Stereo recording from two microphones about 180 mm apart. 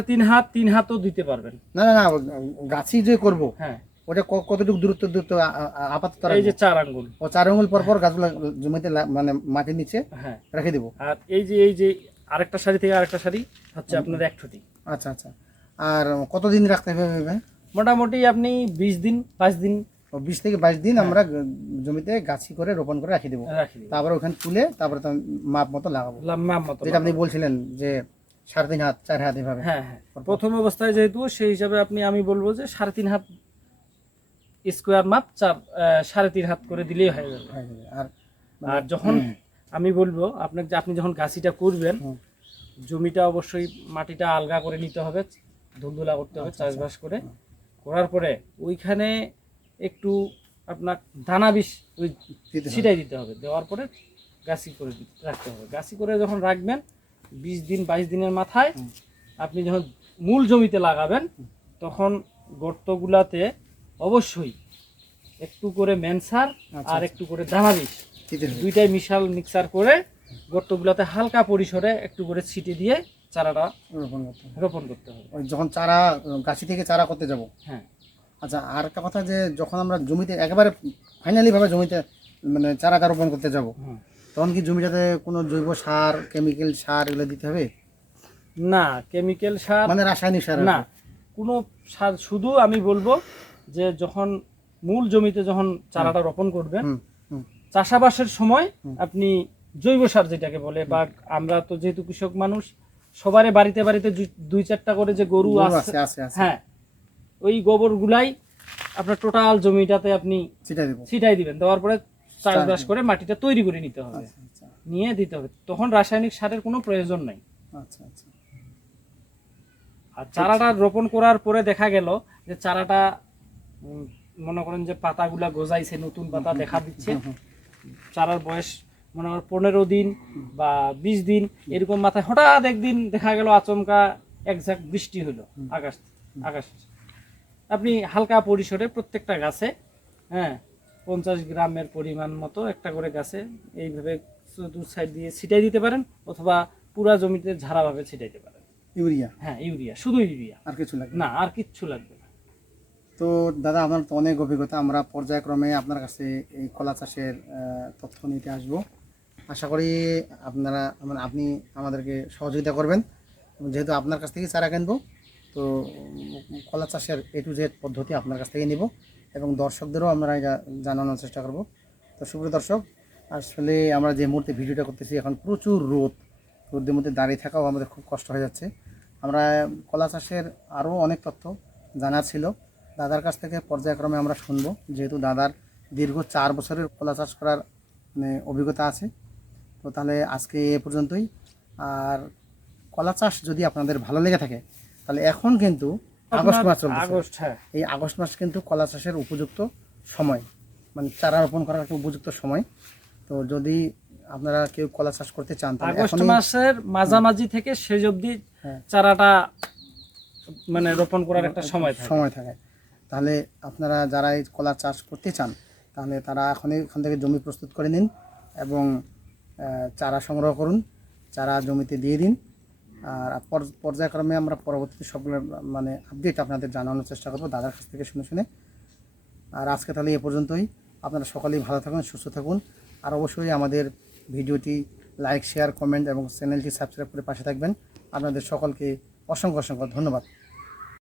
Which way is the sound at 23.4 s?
5° right (ahead or behind).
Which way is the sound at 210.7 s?
5° right (ahead or behind).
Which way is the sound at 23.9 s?
10° left (ahead or behind).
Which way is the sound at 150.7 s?
15° left (ahead or behind).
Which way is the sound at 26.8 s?
10° left (ahead or behind).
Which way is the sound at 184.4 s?
Centre (ahead or behind).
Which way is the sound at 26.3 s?
10° right (ahead or behind).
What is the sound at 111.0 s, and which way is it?
Speech, 10° right (ahead or behind).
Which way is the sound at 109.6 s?
5° right (ahead or behind).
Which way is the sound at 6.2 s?
5° right (ahead or behind).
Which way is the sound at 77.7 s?
5° right (ahead or behind).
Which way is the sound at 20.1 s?
15° left (ahead or behind).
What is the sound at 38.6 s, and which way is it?
Speech, 5° right (ahead or behind).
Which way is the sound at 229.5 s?
15° left (ahead or behind).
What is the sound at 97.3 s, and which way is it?
Speech, 10° left (ahead or behind).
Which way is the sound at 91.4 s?
10° right (ahead or behind).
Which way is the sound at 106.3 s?
5° right (ahead or behind).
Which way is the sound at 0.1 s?
10° right (ahead or behind).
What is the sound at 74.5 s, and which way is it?
Speech, 5° right (ahead or behind).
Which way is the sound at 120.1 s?
5° right (ahead or behind).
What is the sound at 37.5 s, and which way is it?
Speech, 15° left (ahead or behind).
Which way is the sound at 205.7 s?
10° right (ahead or behind).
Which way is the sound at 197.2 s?
15° right (ahead or behind).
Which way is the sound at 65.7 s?
5° right (ahead or behind).